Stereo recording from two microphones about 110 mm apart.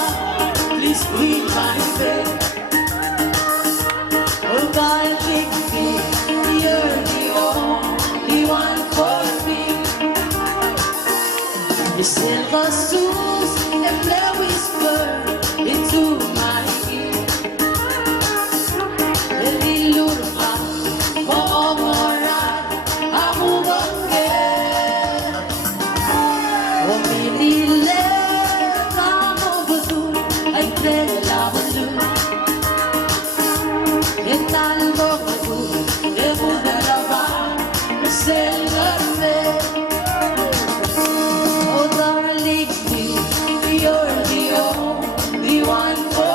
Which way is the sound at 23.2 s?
30° left (ahead or behind).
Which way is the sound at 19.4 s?
30° left (ahead or behind).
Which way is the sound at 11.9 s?
30° left (ahead or behind).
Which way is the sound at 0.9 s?
30° left (ahead or behind).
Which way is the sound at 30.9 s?
30° left (ahead or behind).